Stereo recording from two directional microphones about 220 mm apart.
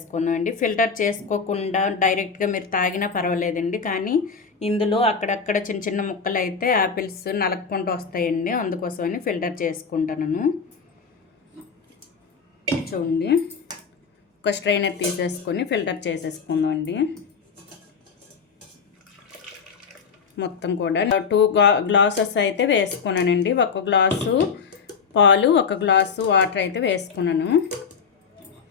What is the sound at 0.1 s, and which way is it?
Speech, 35° left (ahead or behind).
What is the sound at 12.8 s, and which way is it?
Speech, 45° left (ahead or behind).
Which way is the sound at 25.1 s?
55° left (ahead or behind).